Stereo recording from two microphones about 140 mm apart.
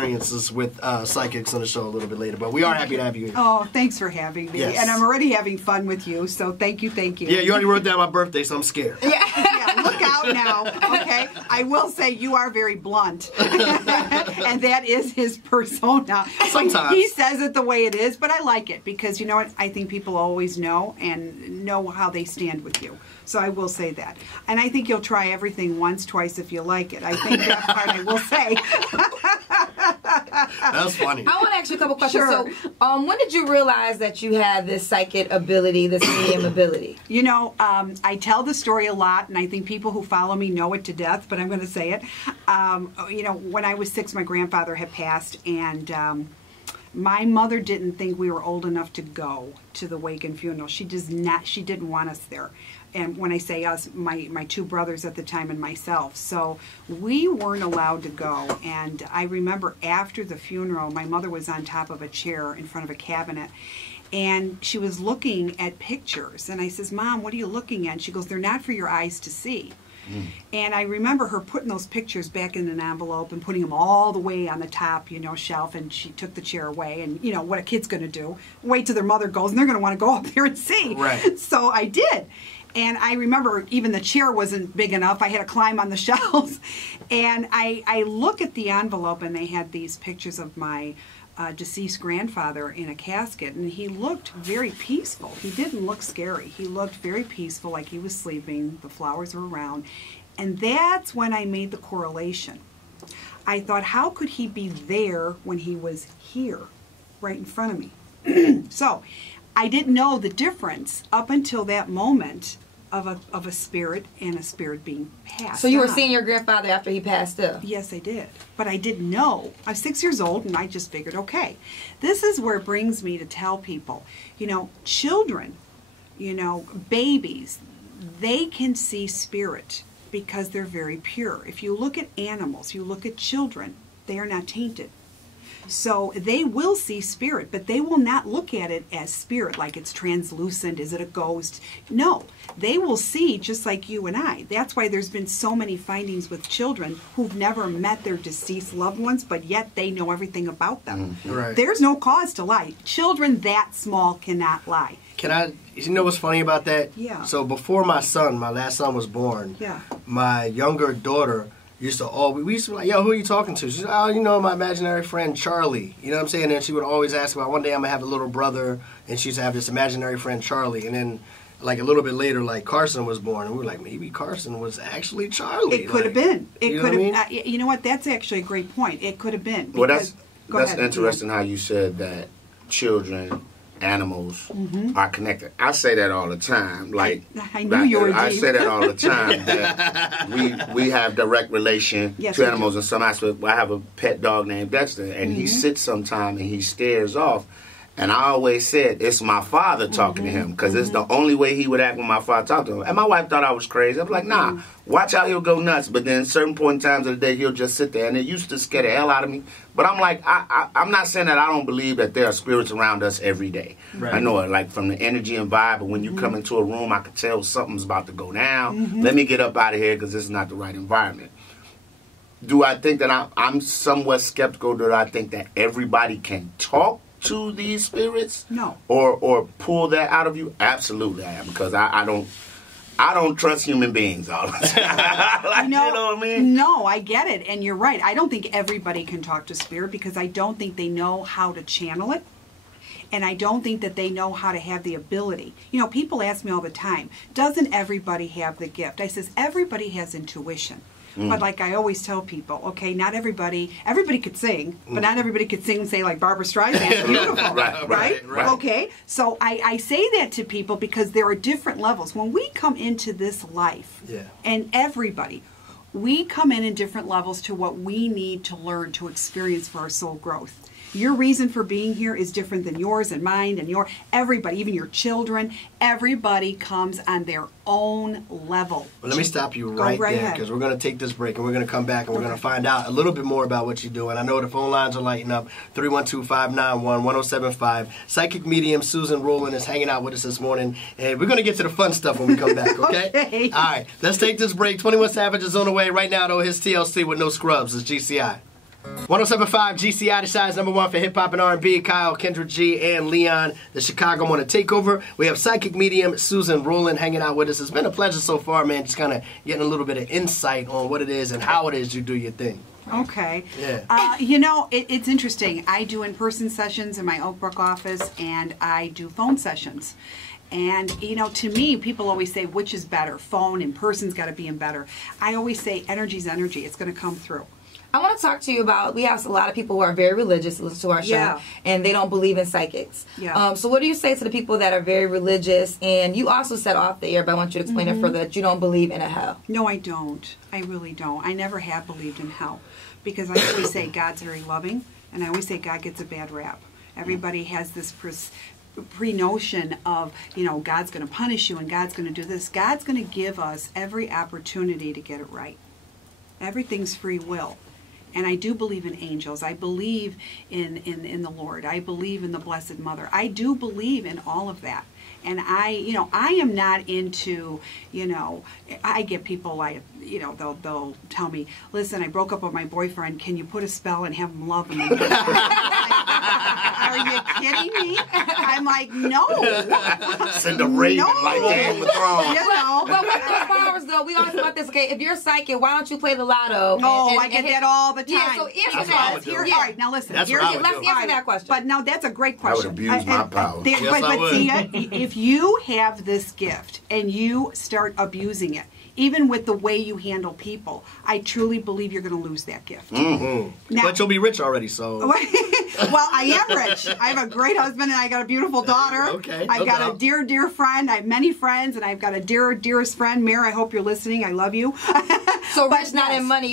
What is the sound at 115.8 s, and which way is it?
Speech, 35° left (ahead or behind).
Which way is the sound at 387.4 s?
55° left (ahead or behind).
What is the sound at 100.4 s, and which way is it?
Speech, 30° left (ahead or behind).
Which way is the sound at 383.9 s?
35° left (ahead or behind).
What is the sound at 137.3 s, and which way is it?
Speech, 40° left (ahead or behind).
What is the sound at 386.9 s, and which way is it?
A woman's voice, 50° left (ahead or behind).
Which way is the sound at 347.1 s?
35° left (ahead or behind).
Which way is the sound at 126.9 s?
25° left (ahead or behind).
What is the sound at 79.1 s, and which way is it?
Speech, 50° left (ahead or behind).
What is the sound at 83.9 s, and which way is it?
A woman's voice, 25° left (ahead or behind).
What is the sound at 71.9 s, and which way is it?
A woman's voice, 25° left (ahead or behind).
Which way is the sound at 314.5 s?
30° left (ahead or behind).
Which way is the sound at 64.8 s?
35° left (ahead or behind).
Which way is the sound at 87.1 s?
30° left (ahead or behind).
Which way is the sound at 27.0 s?
10° left (ahead or behind).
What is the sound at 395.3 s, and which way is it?
A woman's voice, 25° left (ahead or behind).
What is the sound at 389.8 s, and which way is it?
A woman's voice, 30° left (ahead or behind).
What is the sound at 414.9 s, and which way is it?
Chuckle, 25° left (ahead or behind).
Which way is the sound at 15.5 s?
40° left (ahead or behind).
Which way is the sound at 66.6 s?
25° left (ahead or behind).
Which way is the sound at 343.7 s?
35° left (ahead or behind).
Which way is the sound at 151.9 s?
45° left (ahead or behind).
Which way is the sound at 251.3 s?
30° left (ahead or behind).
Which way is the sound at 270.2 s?
45° left (ahead or behind).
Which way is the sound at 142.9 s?
25° left (ahead or behind).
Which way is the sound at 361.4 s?
45° left (ahead or behind).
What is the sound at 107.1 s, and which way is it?
Speech, 45° left (ahead or behind).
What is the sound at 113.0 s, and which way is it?
Speech, 50° left (ahead or behind).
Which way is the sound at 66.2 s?
45° left (ahead or behind).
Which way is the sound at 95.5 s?
35° left (ahead or behind).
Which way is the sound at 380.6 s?
10° right (ahead or behind).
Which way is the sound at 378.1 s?
45° left (ahead or behind).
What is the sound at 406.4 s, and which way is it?
Speech, 10° left (ahead or behind).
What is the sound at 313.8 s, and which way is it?
A woman's voice, 45° left (ahead or behind).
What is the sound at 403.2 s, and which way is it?
Speech, 15° left (ahead or behind).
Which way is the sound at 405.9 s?
25° left (ahead or behind).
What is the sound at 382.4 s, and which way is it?
A woman's voice, 45° left (ahead or behind).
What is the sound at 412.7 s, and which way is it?
A woman's voice, 35° left (ahead or behind).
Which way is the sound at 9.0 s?
40° left (ahead or behind).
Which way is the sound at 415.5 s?
35° left (ahead or behind).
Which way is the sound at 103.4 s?
40° left (ahead or behind).